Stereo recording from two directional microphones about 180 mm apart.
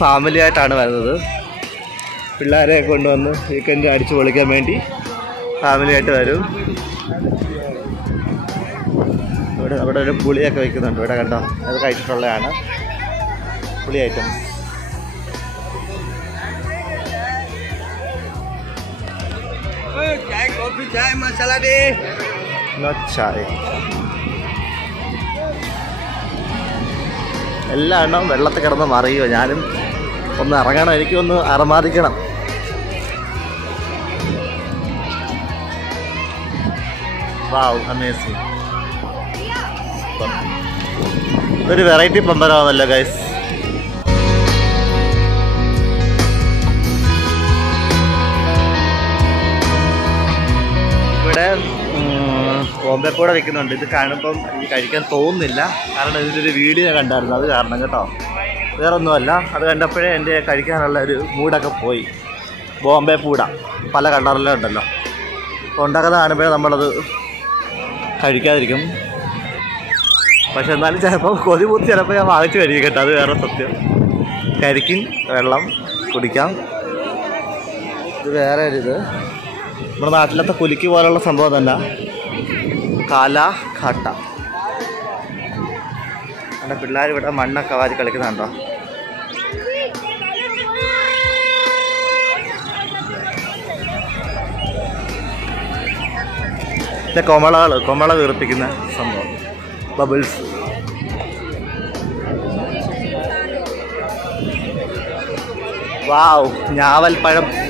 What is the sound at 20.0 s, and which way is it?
Music, centre (ahead or behind).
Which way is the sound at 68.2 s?
30° left (ahead or behind).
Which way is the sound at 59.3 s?
10° left (ahead or behind).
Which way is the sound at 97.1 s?
15° left (ahead or behind).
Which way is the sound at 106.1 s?
20° left (ahead or behind).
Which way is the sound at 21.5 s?
20° left (ahead or behind).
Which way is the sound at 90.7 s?
40° right (ahead or behind).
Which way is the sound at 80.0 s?
35° left (ahead or behind).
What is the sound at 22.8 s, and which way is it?
Speech, 15° left (ahead or behind).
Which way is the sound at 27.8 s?
25° left (ahead or behind).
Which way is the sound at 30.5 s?
20° left (ahead or behind).